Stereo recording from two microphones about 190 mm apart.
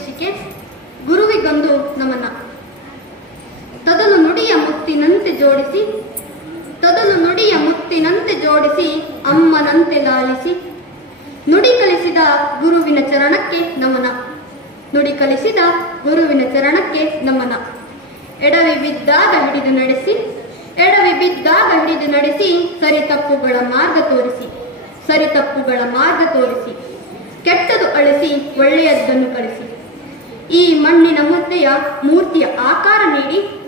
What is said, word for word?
ಗುರುವಿಗೊಂದು ನಮನ. ತೊದಲು ನುಡಿಯ ಮುತ್ತಿನಂತೆ ಜೋಡಿಸಿ ತೊದಲು ನುಡಿಯ ಮುತ್ತಿನಂತೆ ಜೋಡಿಸಿ ಅಮ್ಮನಂತೆ ಲಾಲಿಸಿ ನುಡಿ ಕಲಿಸಿದ ಗುರುವಿನ ಚರಣಕ್ಕೆ ನಮನ. ನುಡಿ ಕಲಿಸಿದ ಗುರುವಿನ ಚರಣಕ್ಕೆ ನಮನ. ಎಡವಿ ಬಿದ್ದಾಗ ಹಿಡಿದು ನಡೆಸಿ ಎಡವಿ ಬಿದ್ದಾಗ ಹಿಡಿದು ನಡೆಸಿ ಸರಿತಪ್ಪುಗಳ ಮಾರ್ಗ ತೋರಿಸಿ ಸರಿತಪ್ಪುಗಳ ಮಾರ್ಗ ತೋರಿಸಿ ಕೆಟ್ಟದು ಅಳಿಸಿ ಒಳ್ಳೆಯದನ್ನು ಕಳಿಸಿ ಈ ಮಣ್ಣಿನ ಮುದ್ದೆಯ ಮೂರ್ತಿಯ ಆಕಾರ ನೀಡಿ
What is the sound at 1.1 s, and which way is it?
A woman's voice, 65° left (ahead or behind).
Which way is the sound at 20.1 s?
65° left (ahead or behind).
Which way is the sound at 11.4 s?
65° left (ahead or behind).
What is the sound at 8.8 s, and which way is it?
A woman's voice, 65° left (ahead or behind).